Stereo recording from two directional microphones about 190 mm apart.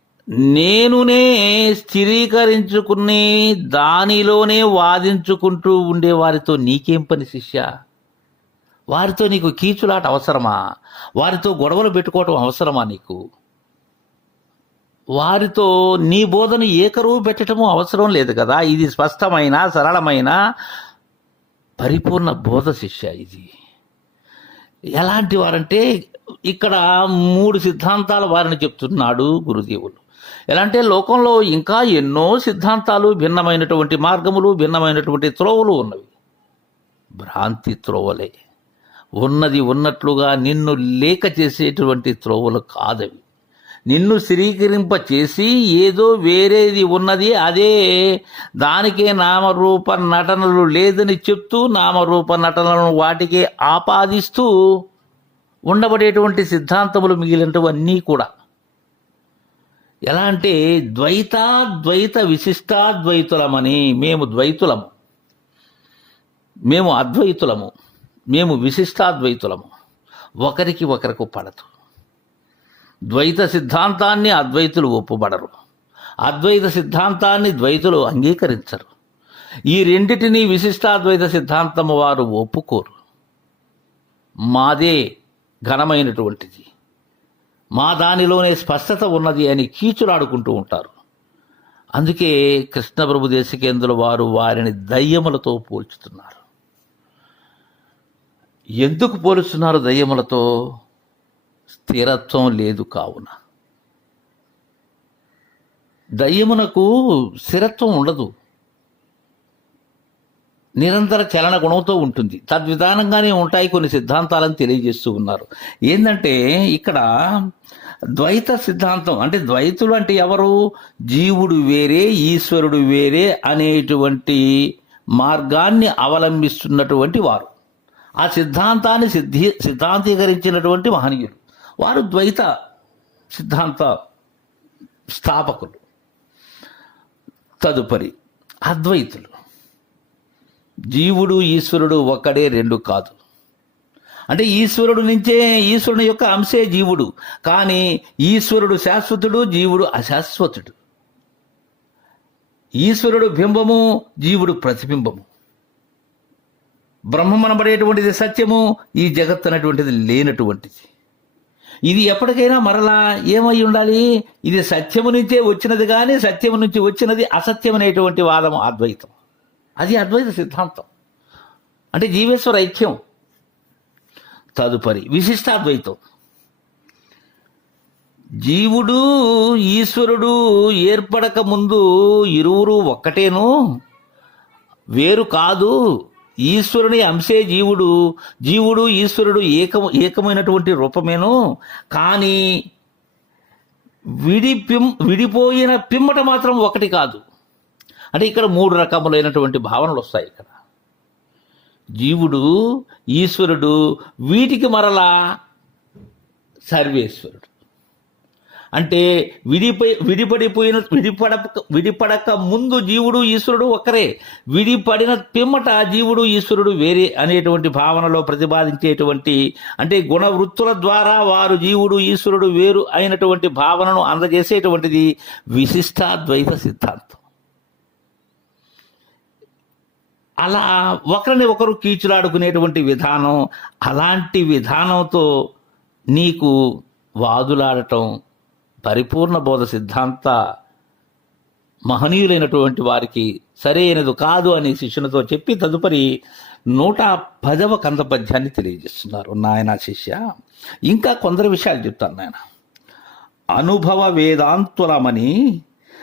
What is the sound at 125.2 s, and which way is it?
Speech, 40° left (ahead or behind).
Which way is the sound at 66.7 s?
30° left (ahead or behind).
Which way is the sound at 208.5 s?
35° left (ahead or behind).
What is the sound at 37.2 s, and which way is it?
Speech, 30° left (ahead or behind).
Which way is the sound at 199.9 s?
20° left (ahead or behind).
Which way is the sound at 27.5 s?
35° left (ahead or behind).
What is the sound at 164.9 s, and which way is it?
Speech, 35° left (ahead or behind).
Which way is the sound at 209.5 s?
40° left (ahead or behind).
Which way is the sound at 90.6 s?
35° left (ahead or behind).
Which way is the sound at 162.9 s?
45° left (ahead or behind).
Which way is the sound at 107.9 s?
20° left (ahead or behind).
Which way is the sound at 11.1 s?
45° left (ahead or behind).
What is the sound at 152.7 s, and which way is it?
Speech, 45° left (ahead or behind).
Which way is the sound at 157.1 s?
55° left (ahead or behind).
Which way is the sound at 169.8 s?
55° left (ahead or behind).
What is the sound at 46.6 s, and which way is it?
Speech, 25° left (ahead or behind).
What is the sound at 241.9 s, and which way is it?
Speech, 45° left (ahead or behind).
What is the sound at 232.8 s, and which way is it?
Speech, 45° left (ahead or behind).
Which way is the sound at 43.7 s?
15° left (ahead or behind).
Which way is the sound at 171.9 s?
40° left (ahead or behind).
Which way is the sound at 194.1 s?
50° left (ahead or behind).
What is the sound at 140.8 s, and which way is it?
Speech, 50° left (ahead or behind).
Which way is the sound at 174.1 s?
40° left (ahead or behind).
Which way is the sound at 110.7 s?
35° left (ahead or behind).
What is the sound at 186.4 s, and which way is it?
Speech, 40° left (ahead or behind).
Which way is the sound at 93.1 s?
35° left (ahead or behind).